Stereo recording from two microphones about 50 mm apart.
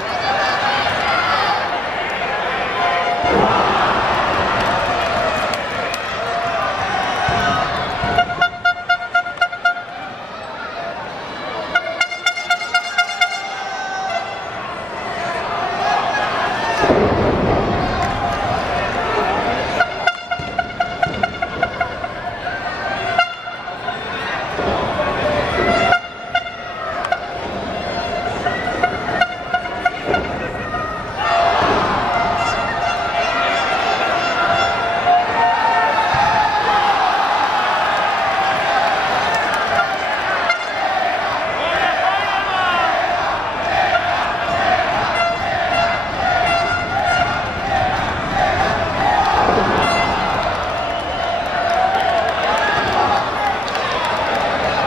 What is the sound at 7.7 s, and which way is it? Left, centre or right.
Vehicle, left.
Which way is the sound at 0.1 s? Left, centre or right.
Centre.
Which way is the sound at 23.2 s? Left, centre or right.
Centre.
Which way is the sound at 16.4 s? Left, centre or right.
Centre.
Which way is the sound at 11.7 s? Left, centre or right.
Centre.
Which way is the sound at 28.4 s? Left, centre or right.
Left.